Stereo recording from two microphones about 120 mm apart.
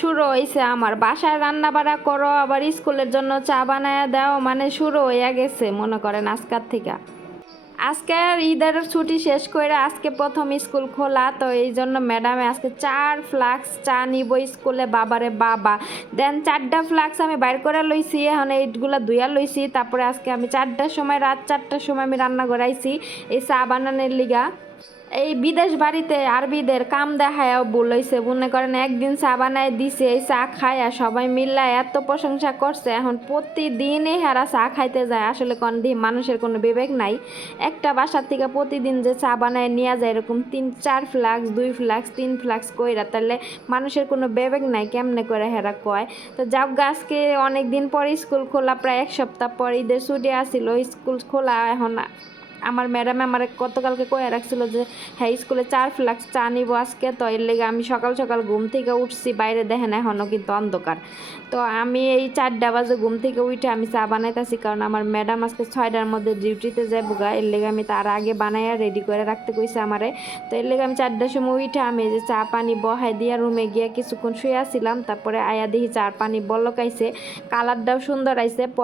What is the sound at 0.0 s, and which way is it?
A woman's voice, 15° right (ahead or behind).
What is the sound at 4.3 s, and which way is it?
A woman's voice, centre (ahead or behind).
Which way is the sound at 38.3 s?
15° right (ahead or behind).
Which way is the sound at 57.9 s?
5° left (ahead or behind).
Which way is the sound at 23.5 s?
Centre (ahead or behind).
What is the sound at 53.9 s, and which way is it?
Speech, 40° right (ahead or behind).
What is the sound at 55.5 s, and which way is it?
A woman's voice, 5° right (ahead or behind).